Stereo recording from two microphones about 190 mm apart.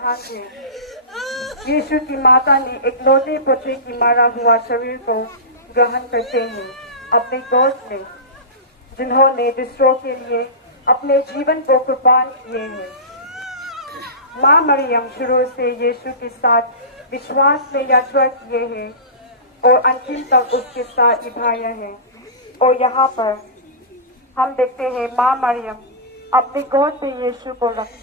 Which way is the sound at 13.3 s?
Centre (ahead or behind).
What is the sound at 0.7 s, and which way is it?
Baby cry, centre (ahead or behind).